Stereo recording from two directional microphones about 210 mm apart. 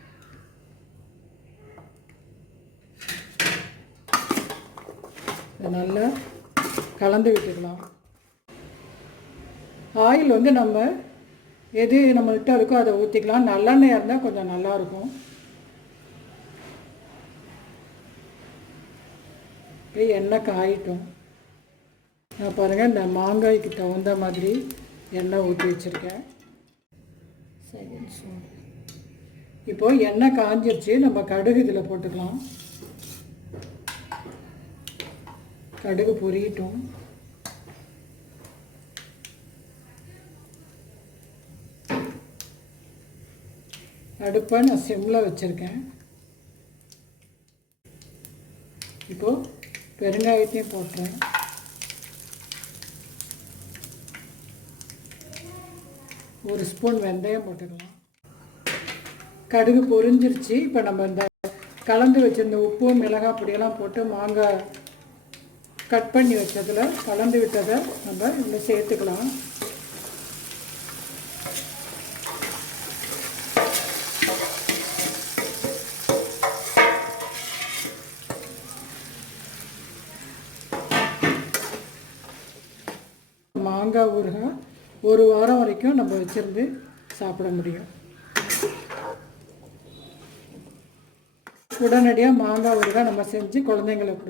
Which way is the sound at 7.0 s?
45° left (ahead or behind).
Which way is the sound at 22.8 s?
50° left (ahead or behind).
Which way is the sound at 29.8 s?
40° left (ahead or behind).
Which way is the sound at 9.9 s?
40° left (ahead or behind).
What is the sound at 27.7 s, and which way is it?
Speech, 20° left (ahead or behind).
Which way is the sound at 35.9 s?
50° left (ahead or behind).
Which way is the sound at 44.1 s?
40° left (ahead or behind).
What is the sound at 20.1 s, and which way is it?
Speech, 45° left (ahead or behind).